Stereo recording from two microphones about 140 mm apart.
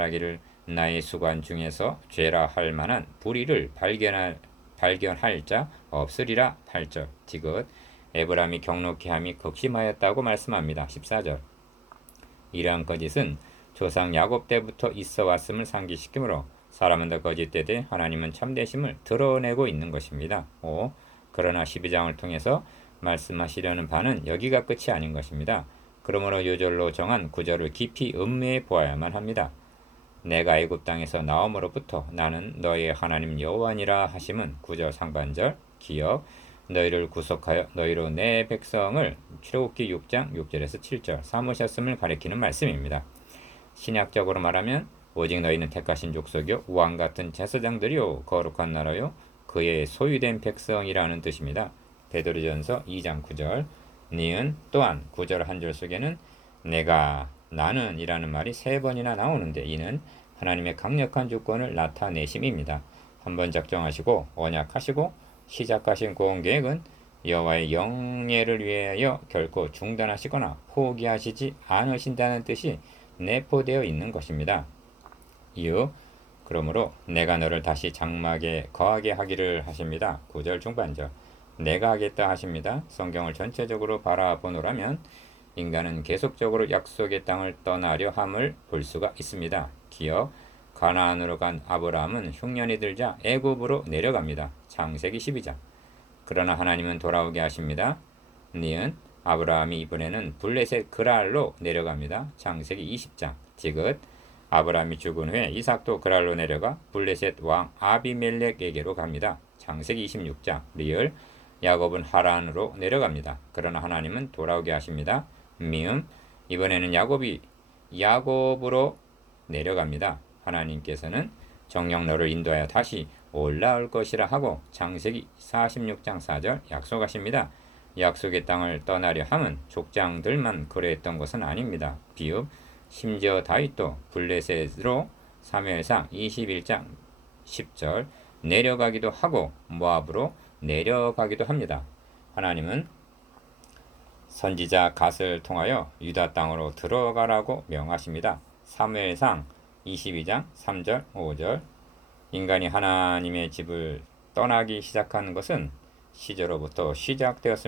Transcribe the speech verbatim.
하기를 나의 수관 중에서 죄라 할 만한 불의를 발견할, 발견할 자 없으리라. 팔 절. 디귿 에브라임이 경록히 함이 극심하였다고 말씀합니다. 십사 절. 이러한 거짓은 조상 야곱 때부터 있어 왔음을 상기시키므로 사람은 더 거짓되되 하나님은 참되심을 드러내고 있는 것입니다. 오. 그러나 십이 장을 통해서 말씀하시려는 바는 여기가 끝이 아닌 것입니다. 그러므로 요절로 정한 구절을 깊이 음미해 보아야만 합니다. 내가 애굽 땅에서 나옴으로부터 나는 너희의 하나님 여호와니라 하심은 구 절 상반절 기억 너희를 구속하여 너희로 내 백성을 출애굽기 육 장 육 절에서 칠 절 삼으셨음을 가리키는 말씀입니다. 신약적으로 말하면 오직 너희는 택하신 족속이요 왕같은 제사장들이요 거룩한 나라요 그의 소유된 백성이라는 뜻입니다. 베드로전서 이 장 구 절 니은 또한 구 절 한 절 속에는 내가 나는 이라는 말이 세 번이나 나오는데 이는 하나님의 강력한 주권을 나타내심입니다. 한번 작정하시고 언약하시고 시작하신 고온 계획은 여호와의 영예를 위하여 결코 중단하시거나 포기하시지 않으신다는 뜻이 내포되어 있는 것입니다. 이유 그러므로 내가 너를 다시 장막에 거하게 하기를 하십니다. 구 절 중반절 내가 하겠다 하십니다. 성경을 전체적으로 바라보노라면 인간은 계속적으로 약속의 땅을 떠나려 함을 볼 수가 있습니다. 기억 가나안으로 간 아브라함은 흉년이 들자 애굽으로 내려갑니다. 창세기 십이 장 그러나 하나님은 돌아오게 하십니다. 니은 아브라함이 이번에는 블레셋 그랄로 내려갑니다. 창세기 이십 장 디귿 아브라함이 죽은 후에 이삭도 그랄로 내려가 블레셋 왕 아비멜렉에게로 갑니다. 창세기 이십육 장 리을 야곱은 하란으로 내려갑니다. 그러나 하나님은 돌아오게 하십니다. 미음 이번에는 야곱이 야곱으로 내려갑니다. 하나님께서는 정녕 너를 인도하여 다시 올라올 것이라 하고 창세기 사십육 장 사 절 약속하십니다. 약속의 땅을 떠나려 함은 족장들만 그러했던 것은 아닙니다. 비읍 심지어 다윗도 블레셋으로 사무엘상 이십일 장 십 절 내려가기도 하고 모압으로 내려가기도 합니다. 하나님은 선지자 갓을 통하여 유다 땅으로 들어가라고 명하십니다. 사무엘상 이십이 장 삼 절 오 절 인간이 하나님의 집을 떠나기 시작하는 것은 시절로부터 시작되었습니다.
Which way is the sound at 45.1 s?
50° left (ahead or behind).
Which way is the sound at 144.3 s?
55° left (ahead or behind).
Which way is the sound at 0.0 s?
45° left (ahead or behind).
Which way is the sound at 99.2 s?
45° left (ahead or behind).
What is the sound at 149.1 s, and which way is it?
Speech, 50° left (ahead or behind).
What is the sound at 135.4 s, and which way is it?
Speech, 45° left (ahead or behind).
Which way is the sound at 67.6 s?
55° left (ahead or behind).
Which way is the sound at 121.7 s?
45° left (ahead or behind).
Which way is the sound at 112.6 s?
45° left (ahead or behind).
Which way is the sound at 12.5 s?
50° left (ahead or behind).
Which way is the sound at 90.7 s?
45° left (ahead or behind).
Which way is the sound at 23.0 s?
50° left (ahead or behind).